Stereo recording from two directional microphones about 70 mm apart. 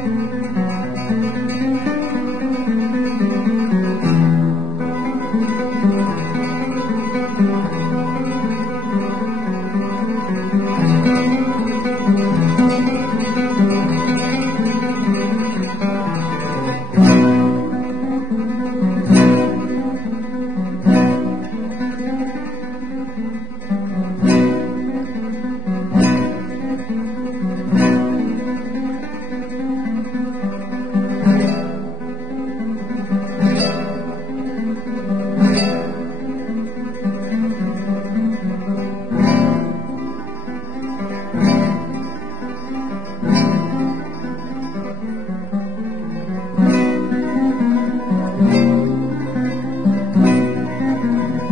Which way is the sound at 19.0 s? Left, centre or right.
Right.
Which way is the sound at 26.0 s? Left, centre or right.
Right.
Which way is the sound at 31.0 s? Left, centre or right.
Right.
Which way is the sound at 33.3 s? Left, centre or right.
Right.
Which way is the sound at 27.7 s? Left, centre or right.
Right.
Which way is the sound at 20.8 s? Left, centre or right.
Right.